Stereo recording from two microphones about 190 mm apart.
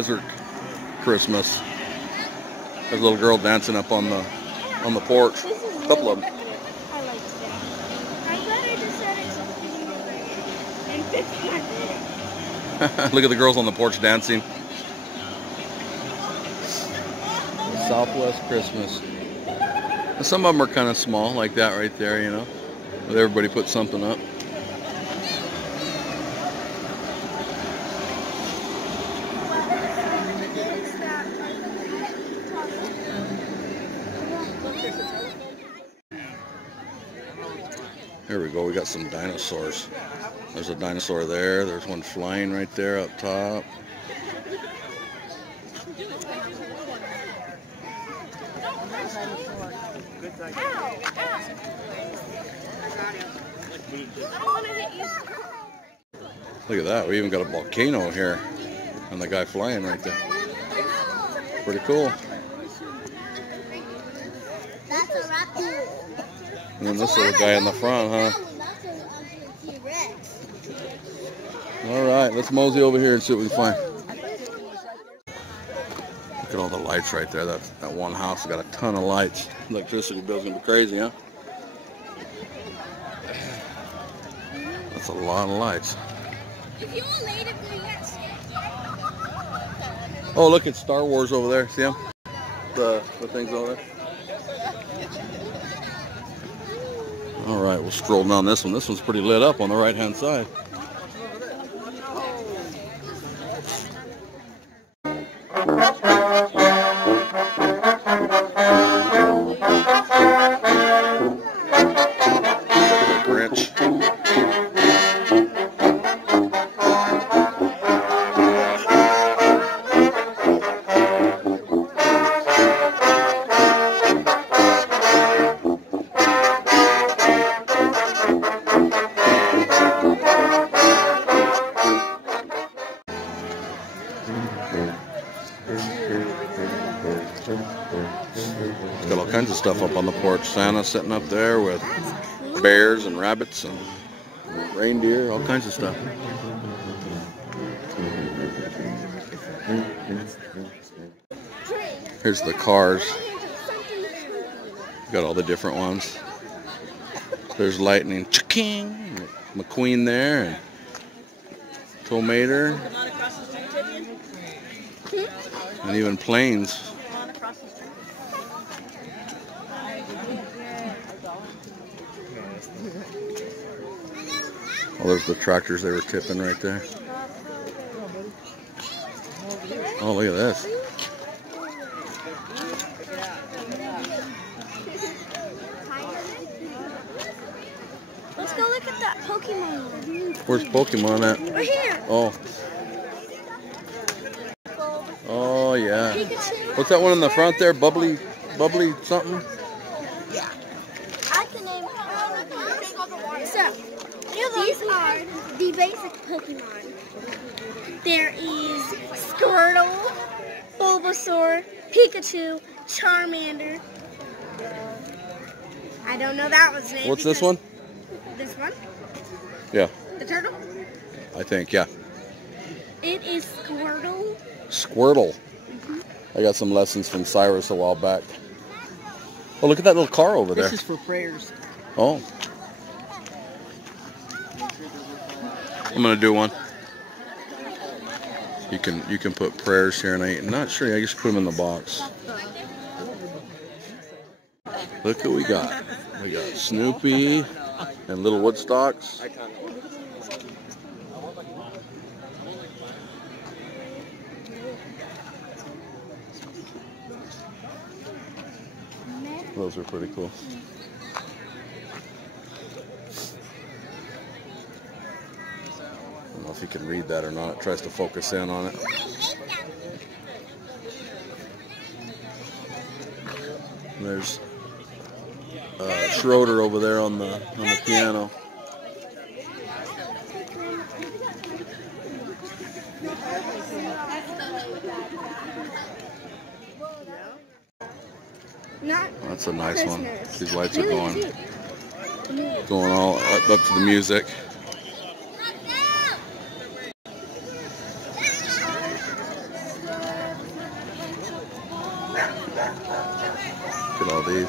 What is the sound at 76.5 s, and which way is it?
Speech, 20° right (ahead or behind).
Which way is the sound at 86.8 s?
55° right (ahead or behind).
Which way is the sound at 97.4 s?
30° right (ahead or behind).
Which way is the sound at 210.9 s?
55° right (ahead or behind).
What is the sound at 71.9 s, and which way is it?
Speech, 25° right (ahead or behind).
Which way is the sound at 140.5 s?
Centre (ahead or behind).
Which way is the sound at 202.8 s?
5° left (ahead or behind).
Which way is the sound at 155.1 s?
Centre (ahead or behind).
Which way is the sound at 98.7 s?
30° right (ahead or behind).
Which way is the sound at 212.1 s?
90° right.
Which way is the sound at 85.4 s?
15° right (ahead or behind).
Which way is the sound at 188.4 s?
30° right (ahead or behind).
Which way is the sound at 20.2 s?
15° right (ahead or behind).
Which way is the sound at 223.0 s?
60° right (ahead or behind).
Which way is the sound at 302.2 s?
60° right (ahead or behind).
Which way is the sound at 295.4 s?
50° left (ahead or behind).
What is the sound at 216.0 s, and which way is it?
A woman's voice, 75° right (ahead or behind).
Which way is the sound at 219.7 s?
5° right (ahead or behind).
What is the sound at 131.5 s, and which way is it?
Brass instrument, 20° right (ahead or behind).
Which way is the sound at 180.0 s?
20° right (ahead or behind).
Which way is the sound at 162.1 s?
5° right (ahead or behind).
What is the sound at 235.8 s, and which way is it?
Speech, 5° right (ahead or behind).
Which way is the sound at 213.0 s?
70° right (ahead or behind).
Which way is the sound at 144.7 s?
20° right (ahead or behind).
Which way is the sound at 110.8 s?
10° right (ahead or behind).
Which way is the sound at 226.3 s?
20° right (ahead or behind).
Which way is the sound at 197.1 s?
5° right (ahead or behind).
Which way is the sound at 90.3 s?
30° right (ahead or behind).